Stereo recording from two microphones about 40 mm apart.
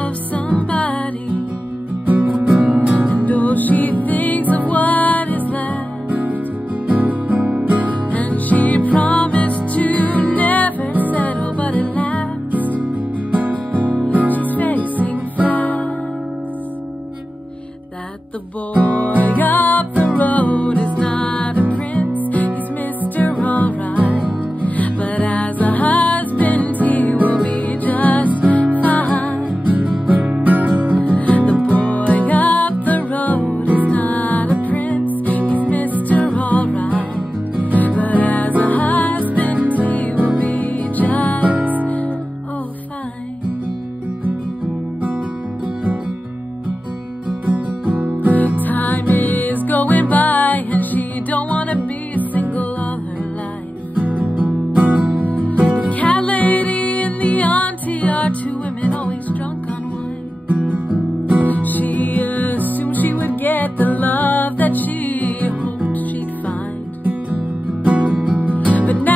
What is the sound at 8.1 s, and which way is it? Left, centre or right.
Music, left.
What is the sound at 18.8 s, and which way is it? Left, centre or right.
Music, left.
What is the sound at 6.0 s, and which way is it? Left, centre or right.
Music, right.